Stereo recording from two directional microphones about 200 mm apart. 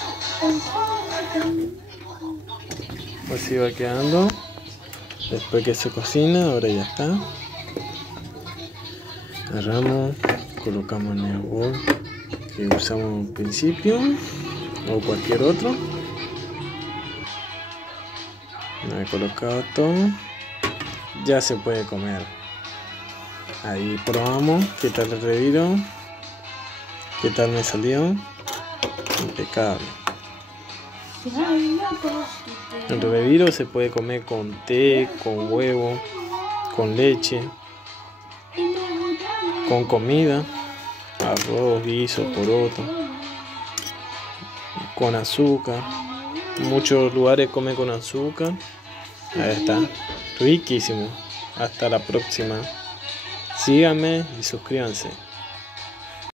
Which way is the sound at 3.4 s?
5° left (ahead or behind).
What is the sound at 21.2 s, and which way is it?
Speech, 5° left (ahead or behind).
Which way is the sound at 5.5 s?
10° left (ahead or behind).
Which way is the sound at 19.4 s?
20° left (ahead or behind).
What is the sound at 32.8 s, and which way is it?
Speech, 10° left (ahead or behind).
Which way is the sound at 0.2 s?
15° right (ahead or behind).